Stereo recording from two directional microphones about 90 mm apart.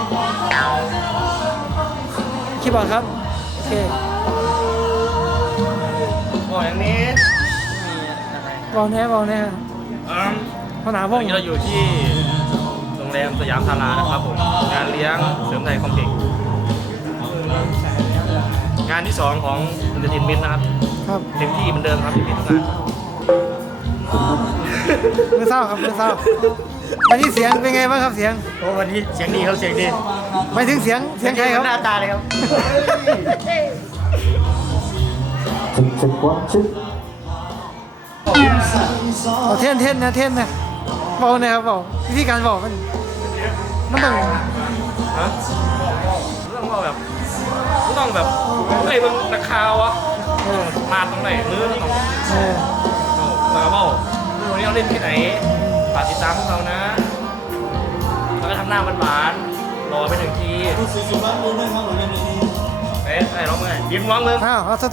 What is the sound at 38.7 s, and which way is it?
Speech, 40° right (ahead or behind).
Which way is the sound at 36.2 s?
25° left (ahead or behind).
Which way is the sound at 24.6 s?
5° right (ahead or behind).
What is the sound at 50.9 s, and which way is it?
Speech, centre (ahead or behind).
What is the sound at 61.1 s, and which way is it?
Speech, 35° right (ahead or behind).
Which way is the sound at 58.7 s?
5° left (ahead or behind).